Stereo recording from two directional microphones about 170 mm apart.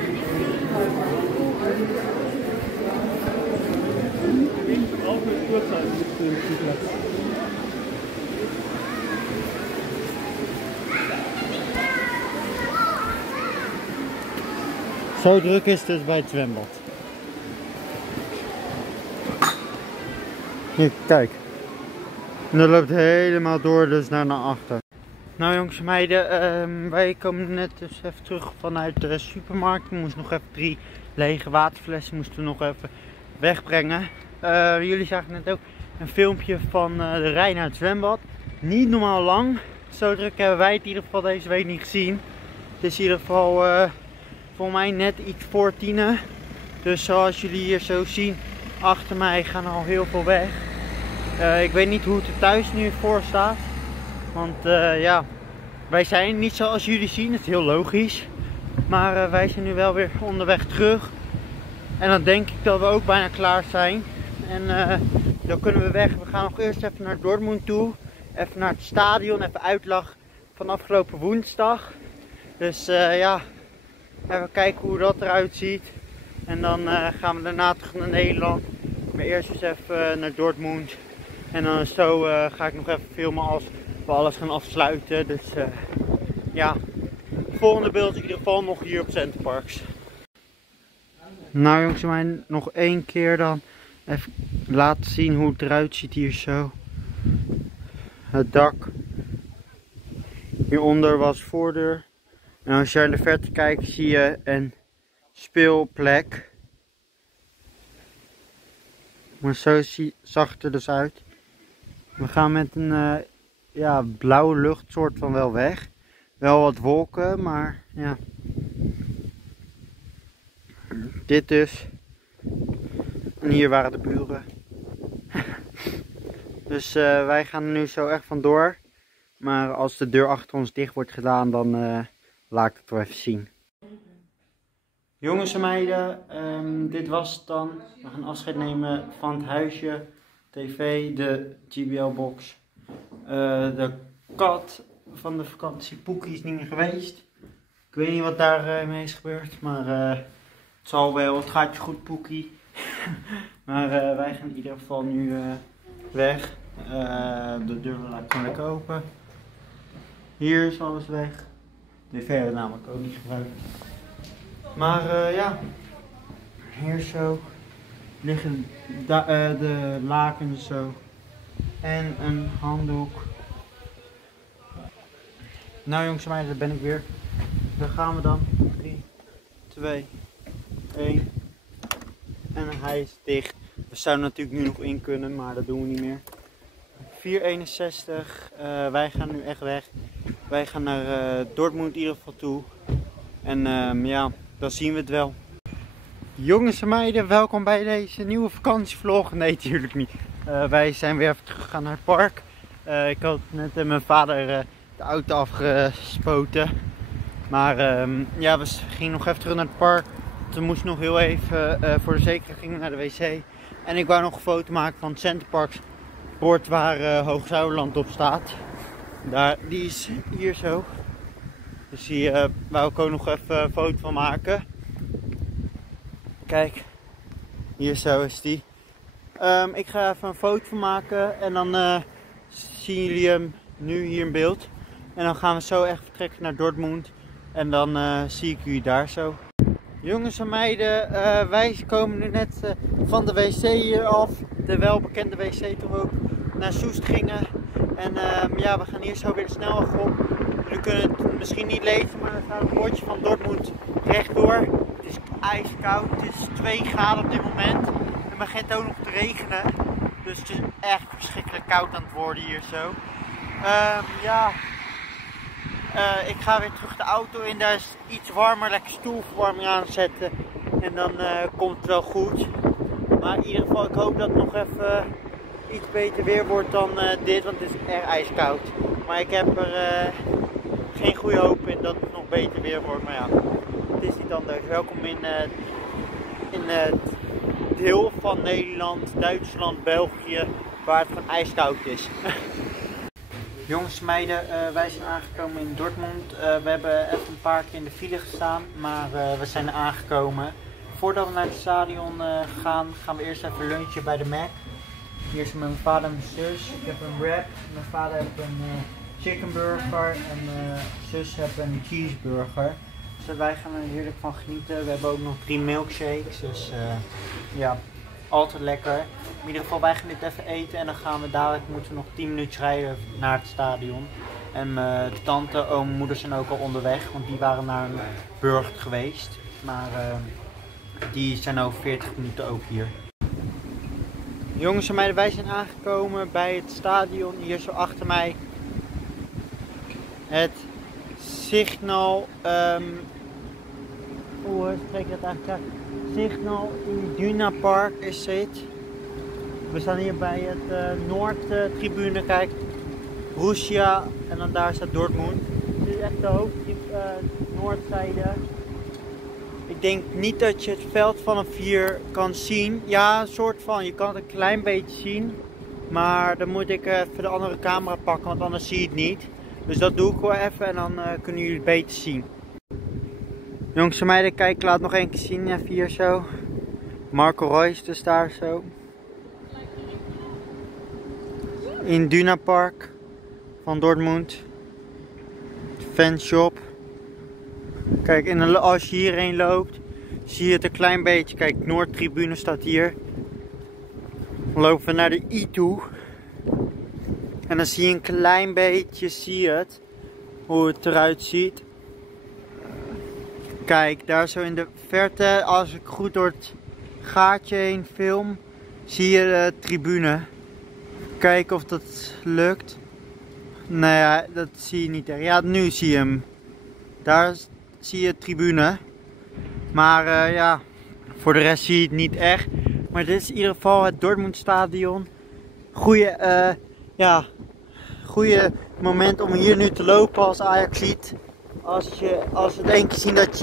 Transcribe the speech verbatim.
Auch mit Uhrzeit gibt es den Platz. Zo druk is het dus bij het zwembad. Hier, kijk. En dat loopt helemaal door dus naar naar achter. Nou jongens en meiden, uh, wij komen net dus even terug vanuit de supermarkt. We moesten nog even drie lege waterflessen moesten we nog even wegbrengen. Uh, jullie zagen net ook een filmpje van uh, de rij naar het zwembad. Niet normaal lang. Zo druk hebben wij het in ieder geval deze week niet gezien. Het is in ieder geval uh, voor mij net iets voor tienen. Dus zoals jullie hier zo zien, achter mij gaan al heel veel weg. Uh, ik weet niet hoe het er thuis nu voor staat. Want uh, ja, wij zijn niet zoals jullie zien, het is heel logisch. Maar uh, wij zijn nu wel weer onderweg terug. En dan denk ik dat we ook bijna klaar zijn. En uh, dan kunnen we weg. We gaan nog eerst even naar Dortmund toe. Even naar het stadion, even uitlag van afgelopen woensdag. Dus uh, ja, even kijken hoe dat eruit ziet. En dan uh, gaan we daarna terug naar Nederland. Maar eerst eens even uh, naar Dortmund. En dan zo uh, ga ik nog even filmen als we alles gaan afsluiten. Dus uh, ja, het volgende beeld is in ieder geval nog hier op Centerparks. Nou jongens, mij nog één keer dan even laten zien hoe het eruit ziet hier zo. Het dak. Hieronder was voordeur. En als je in de verte kijkt zie je een speelplek. Maar zo zag het er dus uit. We gaan met een uh, ja, blauwe lucht soort van wel weg. Wel wat wolken, maar ja. Dit dus. En hier waren de buren. Dus uh, wij gaan er nu zo echt vandoor. Maar als de deur achter ons dicht wordt gedaan, dan uh, laat ik het wel even zien. Jongens en meiden, um, dit was het dan. We gaan afscheid nemen van het huisje, tv, de J B L-box. Uh, de kat van de vakantie, Poekie, is niet meer geweest. Ik weet niet wat daar uh, mee is gebeurd, maar uh, het zal wel. Het gaat je goed, Poekie. Maar uh, wij gaan in ieder geval nu uh, weg. Uh, de deur laat ik gewoon lekker open. Hier is alles weg. De tv hebben we namelijk ook niet gebruikt. Maar uh, ja, hier zo liggen da uh, de lakens zo. En een handdoek. Nou jongens en meiden, daar ben ik weer. Daar gaan we dan. drie, twee, één. En hij is dicht. We zouden natuurlijk nu nog in kunnen, maar dat doen we niet meer. vier eenenzestig. Uh, wij gaan nu echt weg. Wij gaan naar uh, Dortmund in ieder geval toe. En um, ja, dan zien we het wel. Jongens en meiden, welkom bij deze nieuwe vakantievlog. Nee, natuurlijk niet. Uh, wij zijn weer even teruggegaan naar het park. Uh, ik had net uh, mijn vader uh, de auto afgespoten. Maar um, ja, we gingen nog even terug naar het park. Toen moest nog heel even, uh, voor de zekerheid gingen we naar de wc. En ik wou nog een foto maken van het Centerparks bord waar uh, Hoog-Zouderland op staat. Daar, die is hier zo. Dus hier uh, wou ik ook nog even een foto van maken. Kijk, hier zo is die. Um, ik ga even een foto van maken en dan uh, zien jullie hem nu hier in beeld. En dan gaan we zo echt vertrekken naar Dortmund. En dan uh, zie ik jullie daar zo. Jongens en meiden, uh, wij komen nu net uh, van de wc hier af. De welbekende wc toen we ook naar Soest gingen. En uh, ja, we gaan hier zo weer de snelweg op. Jullie kunnen het misschien niet lezen, maar er staat een bordje van Dortmund rechtdoor. Het is ijskoud, het is twee graden op dit moment. Het begint ook nog te regenen. Dus het is echt verschrikkelijk koud aan het worden hier zo. Uh, ja, uh, ik ga weer terug de auto in. Daar is iets warmer, lekker stoelverwarming aanzetten. En dan uh, komt het wel goed. Maar in ieder geval, ik hoop dat het nog even uh, iets beter weer wordt dan uh, dit. Want het is erg ijskoud. Maar ik heb er uh, geen goede hoop in dat het nog beter weer wordt. Maar ja, het is niet anders. Welkom in, uh, in uh, het deel van Nederland, Duitsland, België, waar het van ijskoud is. Jongens en meiden, uh, wij zijn aangekomen in Dortmund. Uh, we hebben even een paar keer in de file gestaan, maar uh, we zijn er aangekomen. Voordat we naar het stadion uh, gaan, gaan we eerst even lunchen bij de Mac. Hier is mijn vader en mijn zus. Ik heb een wrap. Mijn vader heeft een uh, chicken burger en mijn uh, zus heeft een cheeseburger. Dus wij gaan er heerlijk van genieten. We hebben ook nog drie milkshakes, dus uh, ja, altijd lekker. In ieder geval, wij gaan dit even eten en dan gaan we dadelijk, moeten we nog tien minuten rijden naar het stadion. En mijn uh, tante, oom en moeder zijn ook al onderweg, want die waren naar een burger geweest. Maar uh, die zijn over veertig minuten ook hier. Jongens en meiden, wij zijn aangekomen bij het stadion, hier zo achter mij. Het Signal, um, hoe spreek je dat eigenlijk uit? Signal Iduna Park is het. We staan hier bij het uh, Noordtribune, kijk, Borussia en dan daar staat Dortmund. Dit is echt de hoofd, uh, noordzijde. Ik denk niet dat je het veld vanaf hier kan zien. Ja, een soort van, je kan het een klein beetje zien. Maar dan moet ik even de andere camera pakken, want anders zie je het niet. Dus dat doe ik wel even en dan uh, kunnen jullie het beter zien. Jongens en meiden, kijk, ik laat het nog één keer zien, even hier zo. Marco Reus dus daar zo. In Iduna Park van Dortmund. Fanshop. Kijk, en als je hierheen loopt, zie je het een klein beetje. Kijk, Noordtribune staat hier. Dan lopen we naar de I toe. En dan zie je een klein beetje, zie je het, hoe het eruit ziet. Kijk, daar zo in de verte, als ik goed door het gaatje heen film, zie je de tribune. Kijken of dat lukt. Nou ja, dat zie je niet echt. Ja, nu zie je hem. Daar zie je de tribune. Maar uh, ja, voor de rest zie je het niet echt. Maar dit is in ieder geval het Dortmund stadion. Goeie, uh, ja, goeie moment om hier nu te lopen als Ajax ziet. Als, je, als we het één keer zien dat je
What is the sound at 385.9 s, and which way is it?
Speech, centre (ahead or behind).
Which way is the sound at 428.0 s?
25° left (ahead or behind).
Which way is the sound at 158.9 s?
10° left (ahead or behind).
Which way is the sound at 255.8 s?
15° left (ahead or behind).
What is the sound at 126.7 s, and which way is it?
Speech, 5° left (ahead or behind).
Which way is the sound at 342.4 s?
5° left (ahead or behind).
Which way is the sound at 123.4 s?
5° left (ahead or behind).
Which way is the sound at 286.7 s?
10° left (ahead or behind).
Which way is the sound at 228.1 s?
30° left (ahead or behind).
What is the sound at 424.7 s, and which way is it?
Speech, 10° right (ahead or behind).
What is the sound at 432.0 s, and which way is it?
Speech, centre (ahead or behind).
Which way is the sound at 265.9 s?
5° left (ahead or behind).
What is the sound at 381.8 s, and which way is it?
Speech, centre (ahead or behind).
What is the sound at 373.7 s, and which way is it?
Speech, 10° left (ahead or behind).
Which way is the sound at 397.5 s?
20° left (ahead or behind).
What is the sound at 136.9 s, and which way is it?
Speech, 5° left (ahead or behind).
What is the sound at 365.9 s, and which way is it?
Speech, 5° left (ahead or behind).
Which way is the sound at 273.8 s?
Centre (ahead or behind).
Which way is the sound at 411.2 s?
5° left (ahead or behind).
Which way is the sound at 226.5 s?
5° left (ahead or behind).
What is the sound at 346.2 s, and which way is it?
Speech, 5° left (ahead or behind).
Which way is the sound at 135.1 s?
5° left (ahead or behind).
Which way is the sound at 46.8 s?
5° right (ahead or behind).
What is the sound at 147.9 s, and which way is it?
Speech, 15° left (ahead or behind).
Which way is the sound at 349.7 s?
Centre (ahead or behind).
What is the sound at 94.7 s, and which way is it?
Speech, 5° left (ahead or behind).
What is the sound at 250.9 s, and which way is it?
Vehicle, centre (ahead or behind).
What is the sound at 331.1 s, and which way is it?
Speech, 10° left (ahead or behind).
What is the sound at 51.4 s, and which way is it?
Speech, 5° right (ahead or behind).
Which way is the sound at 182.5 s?
Centre (ahead or behind).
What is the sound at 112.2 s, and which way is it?
Speech, 15° right (ahead or behind).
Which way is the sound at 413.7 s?
5° left (ahead or behind).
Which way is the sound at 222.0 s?
Centre (ahead or behind).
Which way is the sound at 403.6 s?
5° left (ahead or behind).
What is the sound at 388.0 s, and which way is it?
Speech, 15° left (ahead or behind).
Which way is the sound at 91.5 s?
10° left (ahead or behind).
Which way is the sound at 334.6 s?
5° left (ahead or behind).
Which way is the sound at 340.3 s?
5° left (ahead or behind).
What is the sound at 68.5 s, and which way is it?
Speech, 5° right (ahead or behind).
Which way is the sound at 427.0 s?
40° left (ahead or behind).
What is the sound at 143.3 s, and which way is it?
Speech, 10° left (ahead or behind).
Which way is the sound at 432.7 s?
25° left (ahead or behind).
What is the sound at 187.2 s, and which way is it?
Speech, 10° right (ahead or behind).